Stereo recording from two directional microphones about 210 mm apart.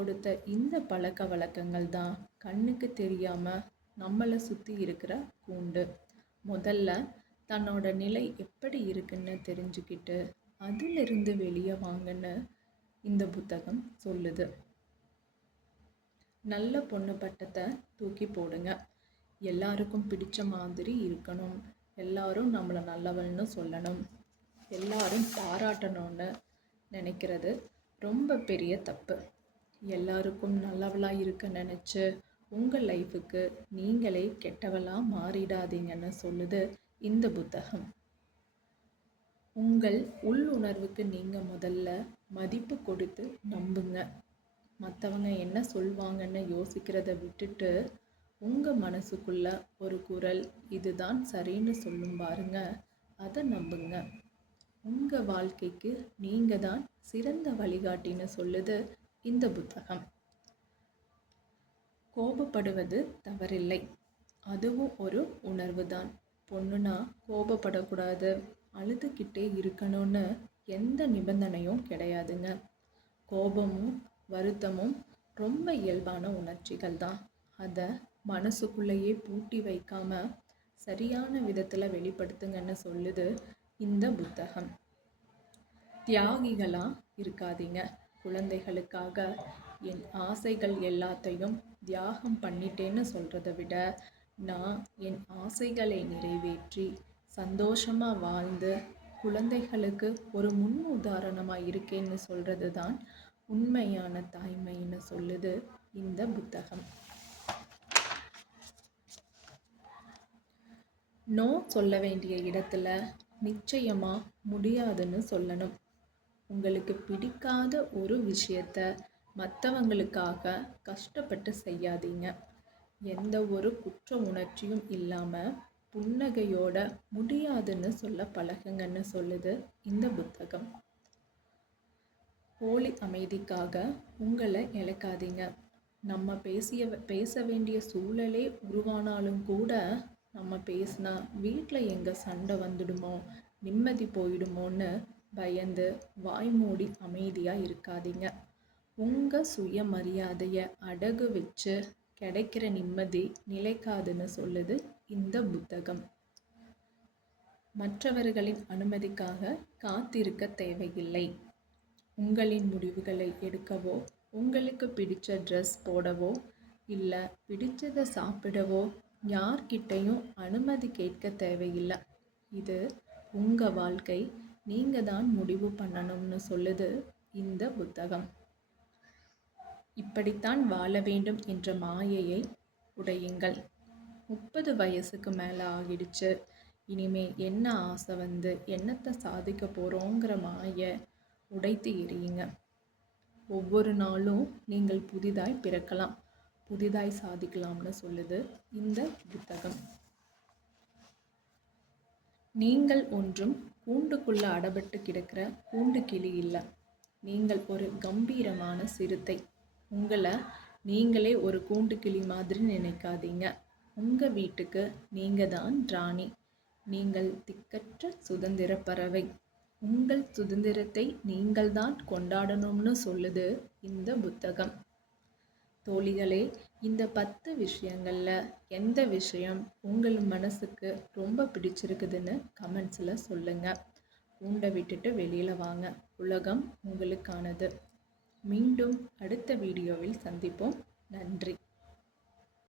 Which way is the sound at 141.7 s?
45° right (ahead or behind).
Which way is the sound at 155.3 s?
50° right (ahead or behind).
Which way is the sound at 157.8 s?
50° right (ahead or behind).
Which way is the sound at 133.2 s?
50° right (ahead or behind).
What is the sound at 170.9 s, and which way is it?
A woman's voice, 50° right (ahead or behind).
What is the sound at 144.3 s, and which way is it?
A woman's voice, 50° right (ahead or behind).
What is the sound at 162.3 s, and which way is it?
A woman's voice, 45° right (ahead or behind).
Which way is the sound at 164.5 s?
50° right (ahead or behind).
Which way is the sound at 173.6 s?
50° right (ahead or behind).